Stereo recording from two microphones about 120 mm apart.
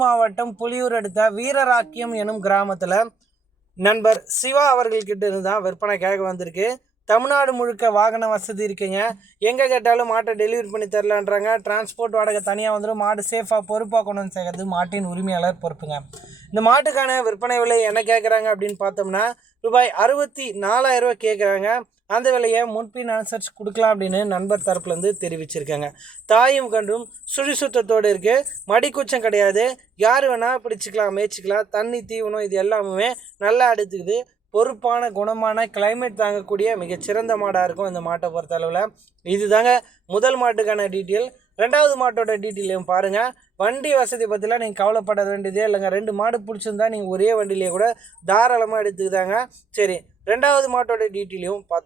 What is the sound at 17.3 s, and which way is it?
Speech, 20° left (ahead or behind).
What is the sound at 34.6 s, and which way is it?
A man's voice, 10° left (ahead or behind).